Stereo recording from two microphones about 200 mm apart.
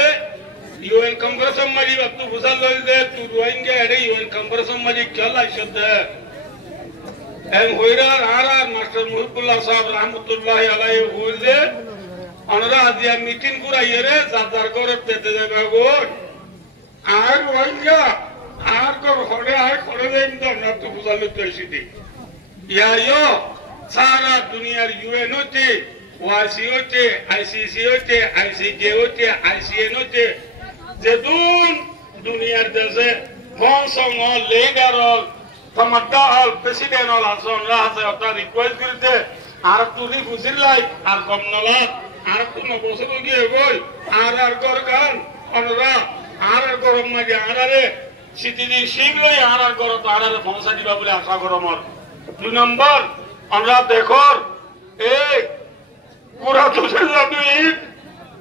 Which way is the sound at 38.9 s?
15° right (ahead or behind).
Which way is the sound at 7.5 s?
60° left (ahead or behind).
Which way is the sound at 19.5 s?
60° left (ahead or behind).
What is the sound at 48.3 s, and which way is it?
A man's voice, 35° right (ahead or behind).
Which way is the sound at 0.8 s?
60° left (ahead or behind).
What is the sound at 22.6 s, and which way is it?
A man's voice, 60° left (ahead or behind).